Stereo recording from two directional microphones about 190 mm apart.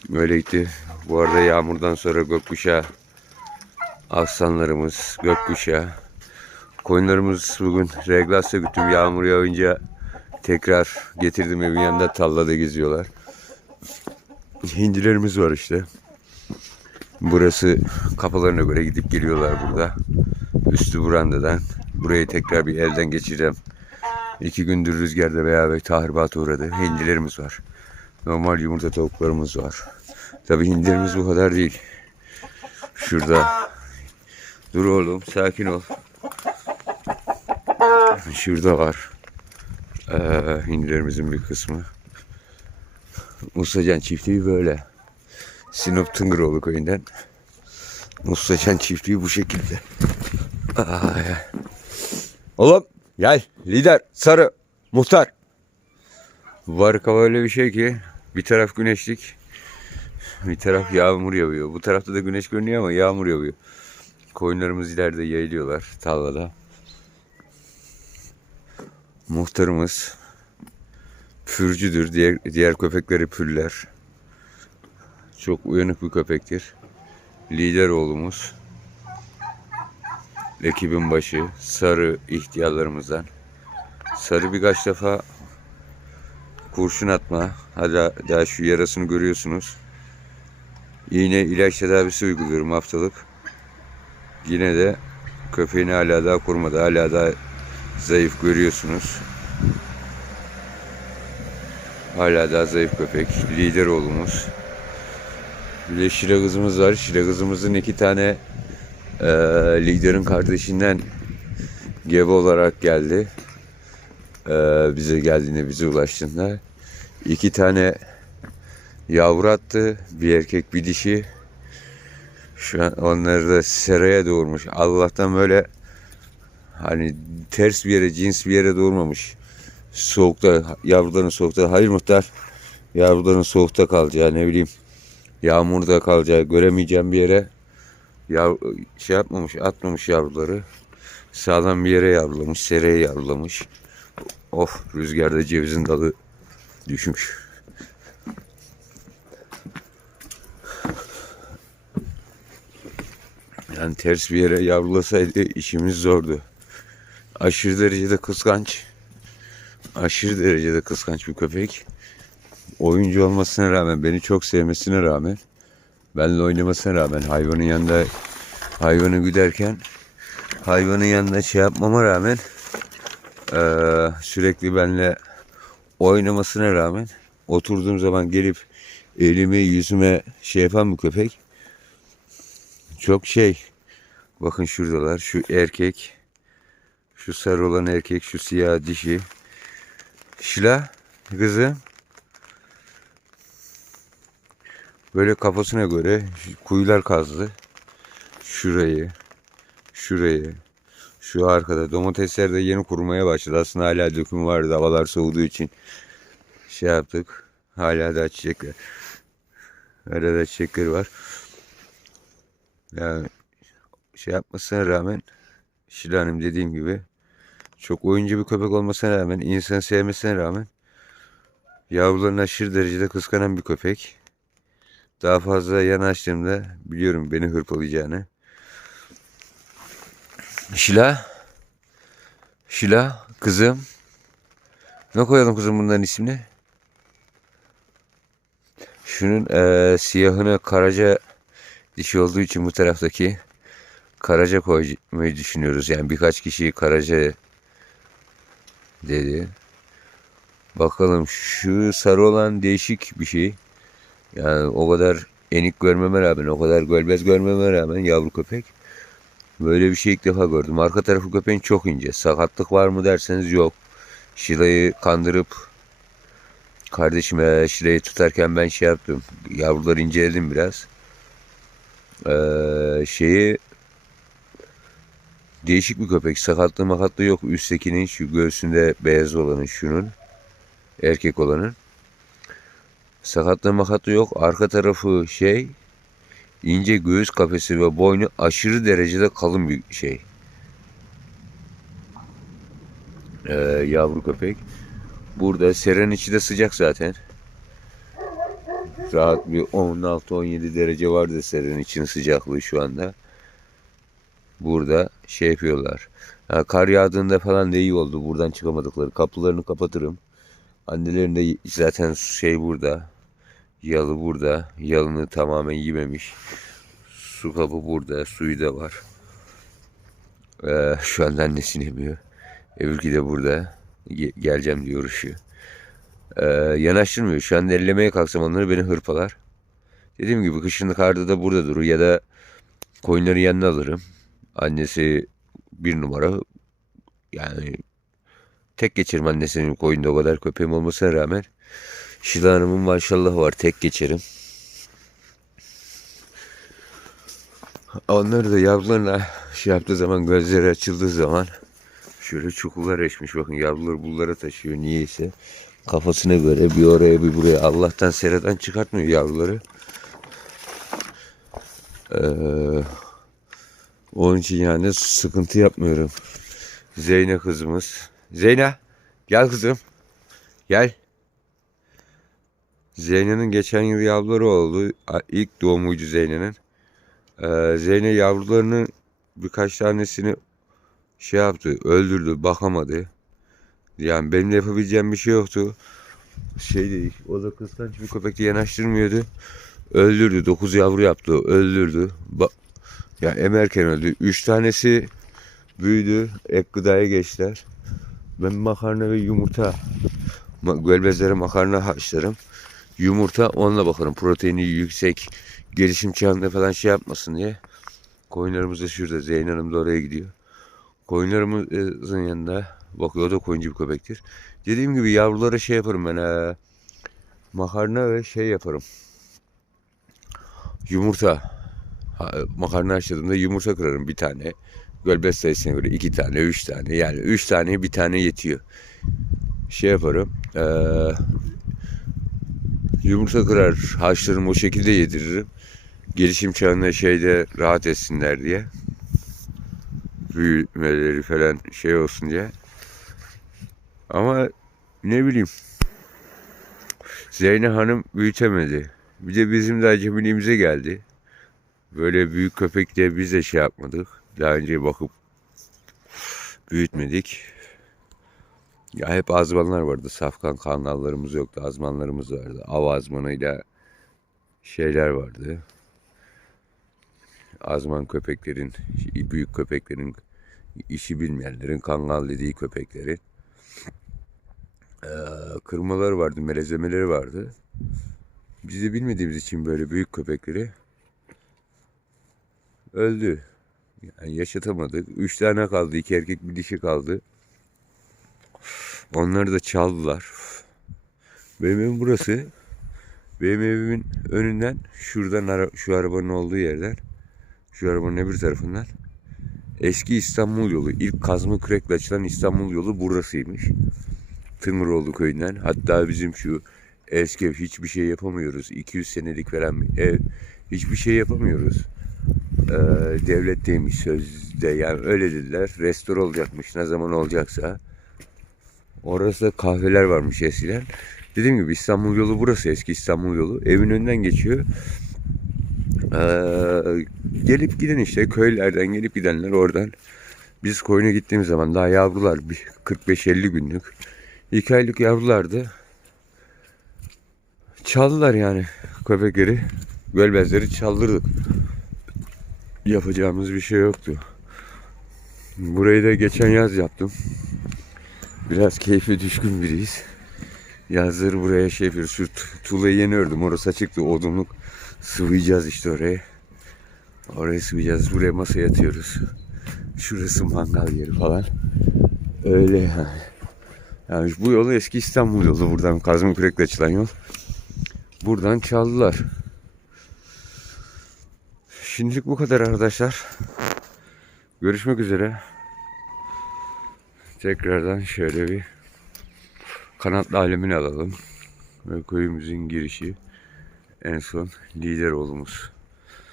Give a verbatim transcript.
Böylelikle bu arada yağmurdan sonra gökkuşağı aslanlarımız, gökkuşağı. Koyunlarımız bugün reglasya güttüm. Yağmur yağınca tekrar getirdim evin yanında, tallada geziyorlar. Hindilerimiz var işte. Burası kafalarına göre gidip geliyorlar burada. Üstü burandadan. Burayı tekrar bir elden geçireceğim. İki gündür rüzgarda veya tahribata uğradı. Hindilerimiz var. Normal yumurta tavuklarımız var. Tabii hindilerimiz bu kadar değil. Şurada. Dur oğlum, sakin ol. Şurada var. Ee, hindilerimizin bir kısmı. Ustacan çiftliği böyle. Sinop Tıngıroğlu köyünden. Ustacan çiftliği bu şekilde. Ay. Oğlum gel, lider, sarı, muhtar. Varık hava öyle bir şey ki bir taraf güneşlik, bir taraf yağmur yağıyor. Bu tarafta da güneş görünüyor ama yağmur yağıyor. Koyunlarımız ileride yayılıyorlar tarlada. Muhtarımız pürcüdür. Diğer, diğer köpekleri pürler. Çok uyanık bir köpektir. Lider oğlumuz. Ekibin başı. Sarı ihtiyarlarımızdan. Sarı birkaç defa kurşun atma. Hala daha şu yarasını görüyorsunuz. İğne ilaç tedavisi uyguluyorum haftalık. Yine de köpeğini hala daha korumadı. Hala daha zayıf görüyorsunuz. Hala daha zayıf köpek. Lider oğlumuz. Bir de Şira kızımız var. Şira kızımızın iki tane e, liderin kardeşinden gebe olarak geldi. E, bize geldiğinde, bize ulaştığında. İki tane yavru attı. Bir erkek, bir dişi. Şu an onları da seraya doğurmuş. Allah'tan böyle hani ters bir yere, cins bir yere doğurmamış. Soğukta, yavruların soğukta. Hayır muhtar. Yavruların soğukta kalacağı, ne bileyim, yağmurda kalacağı, göremeyeceğim bir yere yav, şey yapmamış, atmamış yavruları. Sağlam bir yere yavrulamış, seraya yavrulamış. Of, rüzgarda cevizin dalı düşmüş. Yani ters bir yere yavrulasaydı işimiz zordu. Aşırı derecede kıskanç. Aşırı derecede kıskanç bir köpek. Oyuncu olmasına rağmen, beni çok sevmesine rağmen Benle oynamasına rağmen hayvanın yanında hayvanı güderken hayvanın yanında şey yapmama rağmen ee, sürekli benle oynamasına rağmen oturduğum zaman gelip elimi yüzüme şey yapan bu köpek çok şey. Bakın şuradalar, şu erkek, şu sarı olan erkek, şu siyah dişi. Şila kızım böyle kafasına göre kuyular kazdı. Şurayı, şurayı, şu arkada. Domatesler de yeni kurumaya başladı. Aslında hala döküm vardı. Havalar soğuduğu için şey yaptık. Hala da çiçekler. Hala da çiçekleri var. Yani şey yapmasına rağmen Şila Hanım dediğim gibi çok oyuncu bir köpek olmasına rağmen, insan sevmesine rağmen yavrularını aşırı derecede kıskanan bir köpek. Daha fazla yanaştığımda biliyorum beni hırpalayacağını. Şila, Şila kızım, ne koyalım kızım bunların ismini? Şunun e, siyahını karaca dişi olduğu için bu taraftaki karaca koymayı düşünüyoruz. Yani birkaç kişi karaca dedi. Bakalım, şu sarı olan değişik bir şey. Yani o kadar enik görmeme rağmen, o kadar gölbez görmeme rağmen yavru köpek. Böyle bir şey ilk defa gördüm. Arka tarafı köpeğin çok ince. Sakatlık var mı derseniz yok. Şila'yı kandırıp kardeşime Şila'yı tutarken ben şey yaptım. Yavruları inceledim biraz. Ee, şeyi değişik bir köpek. Sakatlığı makatlığı yok. Üsttekinin, şu göğsünde beyaz olanın, şunun erkek olanın. Sakatlığı makatlığı yok. Arka tarafı şey, ince göğüs kafesi ve boynu aşırı derecede kalın bir şey. Ee, yavru köpek. Burada serenin içi de sıcak zaten. Rahat bir on altı on yedi derece vardı serenin içinin sıcaklığı şu anda. burada şey yapıyorlar. Ha, kar yağdığında falan da iyi oldu. Buradan çıkamadıkları. Kapılarını kapatırım. Annelerin de zaten şey burada. Yalı burada. Yalını tamamen yememiş. Su kabı burada. Suyu da var. Ee, şu anda annesi inemiyor. Evülki de burada. Ge geleceğim diyor ışığı. Ee, yanaştırmıyor. Şu anda ellemeye kalksam onları beni hırpalar. Dediğim gibi kışın karda da burada durur. Ya da koyunları yanına alırım. Annesi bir numara. Yani tek geçerim annesinin koyunda, o kadar köpeğim olmasına rağmen. Şila Hanım'ın maşallah var, tek geçerim. Onları da yavrularına şey yaptığı zaman, gözleri açıldığı zaman şöyle çukurlar eşmiş. Bakın yavruları bullara taşıyor niyeyse. Kafasına göre bir oraya bir buraya. Allah'tan seradan çıkartmıyor yavruları. Ee, onun için yani sıkıntı yapmıyorum. Zeyne kızımız. Zeyne gel kızım. Gel. Zeyne'nin geçen yıl yavruları oldu. İlk doğumuydu Zeyne'nin. Ee, Zeyne yavrularının birkaç tanesini şey yaptı, öldürdü, bakamadı. Yani benim de yapabileceğim bir şey yoktu. Şey değil, o da kıskanç bir köpekti, yanaştırmıyordu. Öldürdü, dokuz yavru yaptı, öldürdü. Ba ya emerken öldü. Üç tanesi büyüdü, ek gıdaya geçtiler. Ben makarna ve yumurta, gölbezlere makarna haşlarım. Yumurta onunla bakarım, proteini yüksek, gelişim çağında falan şey yapmasın diye. Koyunlarımız da şurada, Zeynep Hanım da oraya gidiyor. Koyunlarımızın yanında bakıyor, o da koyuncu bir köpektir. Dediğim gibi yavrulara şey yaparım ben, he, makarna ve şey yaparım. Yumurta, ha, makarna açtığımda yumurta kırarım bir tane. Gölbez sayısına göre iki tane, üç tane. Yani üç tane bir tane yetiyor. Şey yaparım. Ee, yumurta kırar, haşlarım, o şekilde yediririm. Gelişim çağında şeyde rahat etsinler diye. Büyümeleri falan şey olsun diye. Ama ne bileyim. Zeynep Hanım büyütemedi. Bir de bizim de acemiliğimize geldi. Böyle büyük köpekle biz de şey yapmadık. Daha önce bakıp büyütmedik. Ya hep azmanlar vardı. Safkan kanallarımız yoktu. Azmanlarımız vardı. Av azmanıyla şeyler vardı. Azman köpeklerin, büyük köpeklerin, işi bilmeyenlerin kangal dediği köpeklerin. Ee, kırmaları vardı, melezlemeleri vardı. Biz de bilmediğimiz için böyle büyük köpekleri öldü. Yani yaşatamadık. Üç tane kaldı. İki erkek bir dişi kaldı. Onları da çaldılar. Benim evim burası. Benim evimin önünden, şuradan, şu arabanın olduğu yerden, şu arabanın öbür tarafından eski İstanbul yolu, ilk kazma kürekle açılan İstanbul yolu burasıymış. Tınguroğlu köyünden. Hatta bizim şu eski ev, hiçbir şey yapamıyoruz. iki yüz senelik falan bir ev. Hiçbir şey yapamıyoruz. Ee, devletteymiş sözde, yani öyle dediler. Restore olacakmış ne zaman olacaksa. Orası da kahveler varmış eskiden. Dediğim gibi İstanbul yolu burası, eski İstanbul yolu. Evin önünden geçiyor. Ee, gelip giden işte, köylerden gelip gidenler oradan. Biz koyuna gittiğimiz zaman daha yavrular kırk beş elli günlük. iki aylık yavrulardı. Çaldılar yani köpekleri. Gölbezleri çaldırdık. Yapacağımız bir şey yoktu. Burayı da geçen yaz yaptım. Biraz keyfe düşkün biriyiz. Yazları buraya şey yapıyoruz. Şu tuğlayı yeni ördüm. Orası açıktı. Odunluk sıvayacağız işte oraya. Oraya sıvayacağız. Buraya masa yatıyoruz. Şurası mangal yeri falan. Öyle yani. Yani bu yol eski İstanbul yolu. Buradan kazma kürekle açılan yol. Buradan çaldılar. Şimdilik bu kadar arkadaşlar. Görüşmek üzere. Tekrardan şöyle bir kanatlı alemini alalım. Ve köyümüzün girişi en son lider oğlumuz.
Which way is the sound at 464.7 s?
Centre (ahead or behind).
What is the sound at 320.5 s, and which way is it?
Speech, 10° left (ahead or behind).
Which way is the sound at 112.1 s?
25° left (ahead or behind).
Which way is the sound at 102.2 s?
5° left (ahead or behind).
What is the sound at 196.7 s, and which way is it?
Speech, 15° left (ahead or behind).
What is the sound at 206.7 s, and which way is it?
Speech, 10° left (ahead or behind).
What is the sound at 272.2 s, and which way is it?
Speech, 10° left (ahead or behind).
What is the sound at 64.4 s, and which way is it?
Speech, 5° left (ahead or behind).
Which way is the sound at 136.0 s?
35° left (ahead or behind).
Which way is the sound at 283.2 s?
10° left (ahead or behind).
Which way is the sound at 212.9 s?
15° left (ahead or behind).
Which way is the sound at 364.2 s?
30° left (ahead or behind).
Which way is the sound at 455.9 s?
Centre (ahead or behind).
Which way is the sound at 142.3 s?
35° left (ahead or behind).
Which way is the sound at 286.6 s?
10° left (ahead or behind).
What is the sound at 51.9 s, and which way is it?
Sniff, 45° left (ahead or behind).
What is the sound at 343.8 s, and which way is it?
Speech, 35° left (ahead or behind).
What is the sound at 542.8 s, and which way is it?
Speech, centre (ahead or behind).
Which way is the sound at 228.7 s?
5° left (ahead or behind).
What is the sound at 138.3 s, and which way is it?
Speech, 15° left (ahead or behind).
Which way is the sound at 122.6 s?
5° left (ahead or behind).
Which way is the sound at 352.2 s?
15° left (ahead or behind).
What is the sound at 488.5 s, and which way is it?
Speech, centre (ahead or behind).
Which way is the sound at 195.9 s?
25° left (ahead or behind).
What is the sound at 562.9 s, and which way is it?
Speech, 25° left (ahead or behind).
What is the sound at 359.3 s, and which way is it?
Speech, 25° left (ahead or behind).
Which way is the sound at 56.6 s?
25° left (ahead or behind).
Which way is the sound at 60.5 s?
10° left (ahead or behind).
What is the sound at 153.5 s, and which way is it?
Speech, 30° left (ahead or behind).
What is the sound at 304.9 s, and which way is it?
Speech, 10° left (ahead or behind).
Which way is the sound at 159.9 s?
30° left (ahead or behind).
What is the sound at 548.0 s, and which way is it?
Speech, 25° left (ahead or behind).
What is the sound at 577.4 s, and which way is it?
Speech, 10° left (ahead or behind).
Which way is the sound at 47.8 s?
25° left (ahead or behind).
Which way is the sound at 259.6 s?
10° left (ahead or behind).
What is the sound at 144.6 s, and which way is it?
Speech, 5° left (ahead or behind).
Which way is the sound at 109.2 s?
10° left (ahead or behind).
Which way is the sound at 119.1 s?
15° left (ahead or behind).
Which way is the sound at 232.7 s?
10° left (ahead or behind).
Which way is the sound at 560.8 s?
25° left (ahead or behind).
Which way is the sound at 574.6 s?
5° left (ahead or behind).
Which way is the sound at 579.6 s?
10° left (ahead or behind).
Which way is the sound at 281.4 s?
5° left (ahead or behind).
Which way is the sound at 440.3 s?
5° right (ahead or behind).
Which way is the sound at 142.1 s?
15° left (ahead or behind).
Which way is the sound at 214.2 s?
15° left (ahead or behind).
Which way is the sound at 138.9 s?
25° left (ahead or behind).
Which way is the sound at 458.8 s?
5° left (ahead or behind).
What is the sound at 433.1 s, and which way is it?
Speech, centre (ahead or behind).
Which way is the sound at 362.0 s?
30° left (ahead or behind).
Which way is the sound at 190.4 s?
15° left (ahead or behind).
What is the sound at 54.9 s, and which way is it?
Speech, 25° left (ahead or behind).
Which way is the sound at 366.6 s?
25° left (ahead or behind).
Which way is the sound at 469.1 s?
10° left (ahead or behind).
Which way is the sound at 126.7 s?
5° left (ahead or behind).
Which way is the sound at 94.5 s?
Centre (ahead or behind).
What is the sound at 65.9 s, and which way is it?
Speech, 25° left (ahead or behind).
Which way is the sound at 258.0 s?
15° left (ahead or behind).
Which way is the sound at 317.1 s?
25° left (ahead or behind).